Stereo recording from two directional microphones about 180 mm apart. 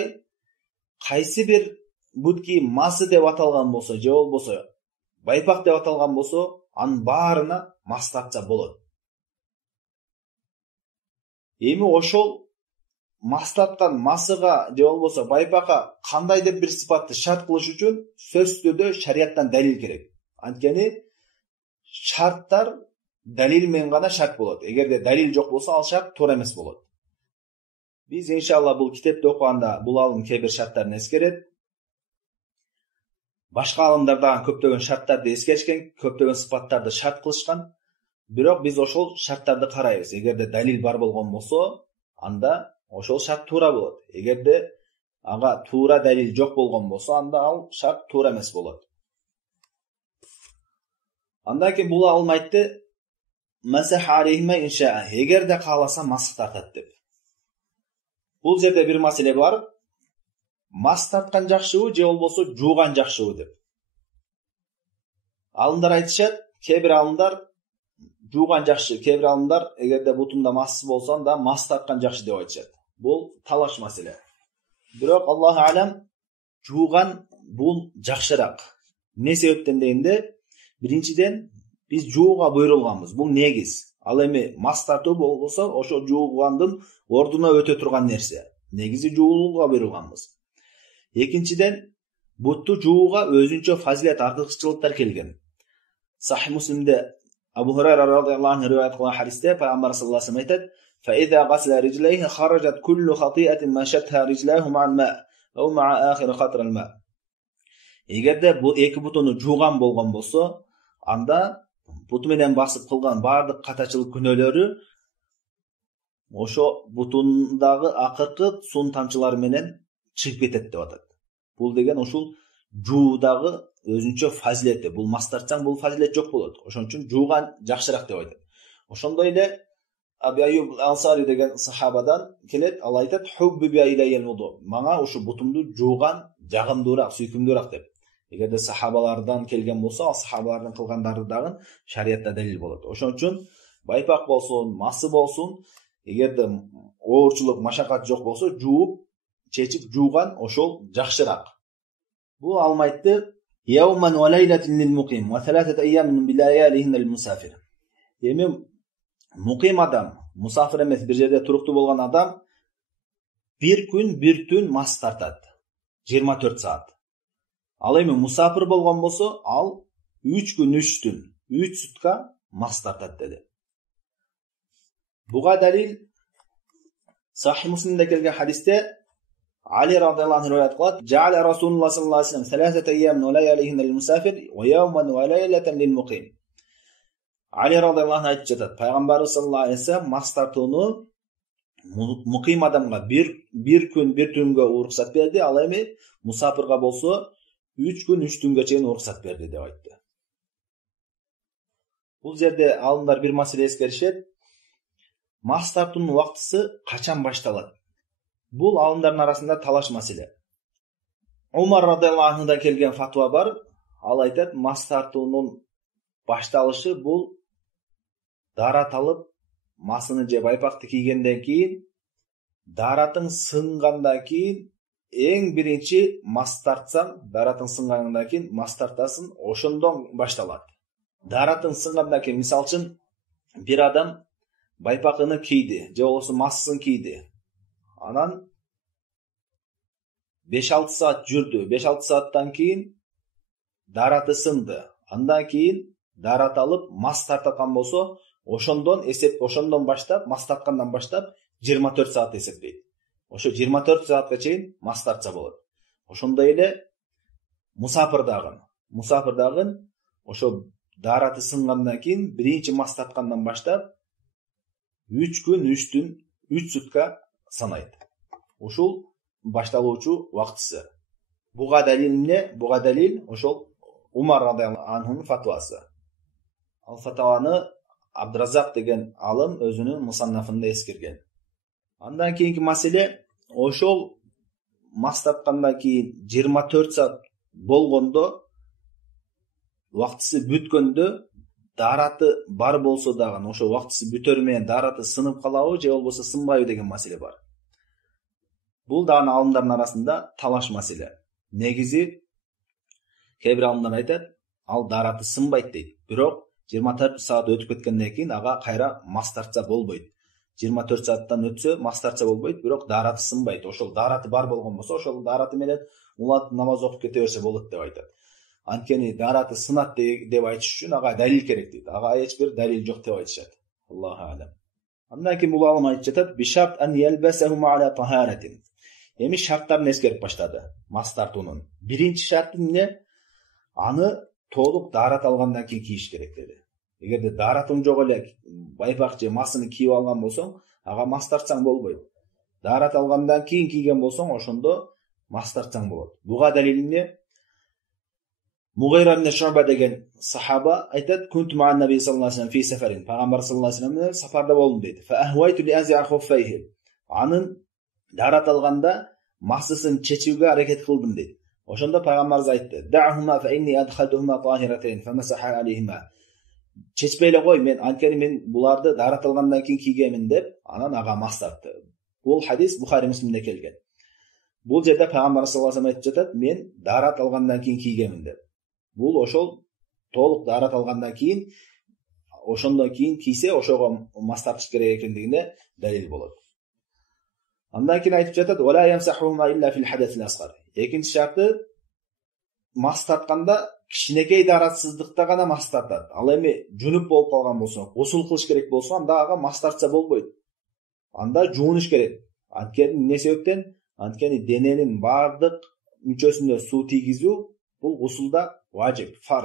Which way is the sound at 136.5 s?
40° right (ahead or behind).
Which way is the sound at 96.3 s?
35° right (ahead or behind).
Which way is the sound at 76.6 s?
30° right (ahead or behind).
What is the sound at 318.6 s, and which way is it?
Speech, 40° right (ahead or behind).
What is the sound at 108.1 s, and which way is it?
A man's voice, 30° right (ahead or behind).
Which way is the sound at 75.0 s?
45° right (ahead or behind).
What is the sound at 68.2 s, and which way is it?
A man's voice, 40° right (ahead or behind).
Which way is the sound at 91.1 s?
35° right (ahead or behind).